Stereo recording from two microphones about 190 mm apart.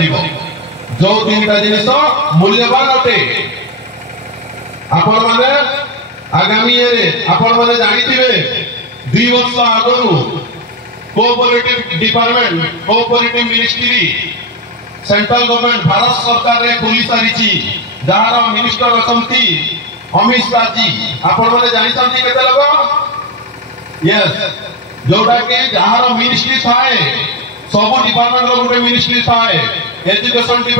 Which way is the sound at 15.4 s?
65° right (ahead or behind).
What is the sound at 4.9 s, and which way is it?
A man's voice, 70° right (ahead or behind).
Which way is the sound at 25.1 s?
65° right (ahead or behind).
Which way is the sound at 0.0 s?
65° right (ahead or behind).